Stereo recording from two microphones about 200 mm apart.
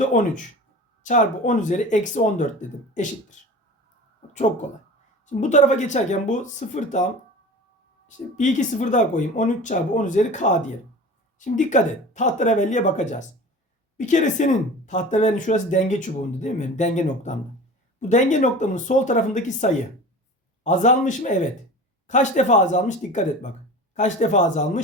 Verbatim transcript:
on üç çarpı on üzeri eksi on dört dedim. Eşittir. Çok kolay. Şimdi bu tarafa geçerken bu sıfır tam. İşte bir iki sıfır daha koyayım. on üç çarpı on üzeri k diyelim. Şimdi dikkat et. Tahterevalliye bakacağız. Bir kere senin tahterevalli şurası denge çubuğunda değil mi? Benim denge noktamda. Bu denge noktamın sol tarafındaki sayı azalmış mı? Evet. Kaç defa azalmış? Dikkat et bak. Kaç defa azalmış?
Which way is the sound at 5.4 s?
35° left (ahead or behind).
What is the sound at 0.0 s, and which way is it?
Speech, 40° left (ahead or behind).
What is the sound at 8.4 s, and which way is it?
Speech, 35° left (ahead or behind).